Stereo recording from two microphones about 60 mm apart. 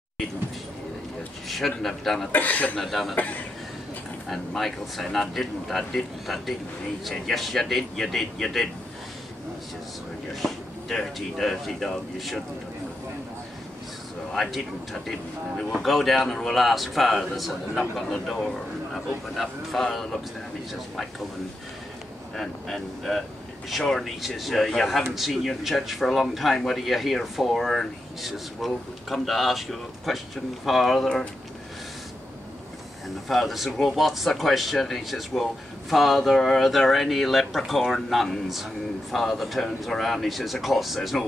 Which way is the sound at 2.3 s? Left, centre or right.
Left.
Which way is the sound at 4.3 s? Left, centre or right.
Centre.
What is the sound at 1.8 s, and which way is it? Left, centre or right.
Speech, centre.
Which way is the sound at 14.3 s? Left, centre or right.
Centre.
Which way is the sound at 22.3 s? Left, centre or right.
Centre.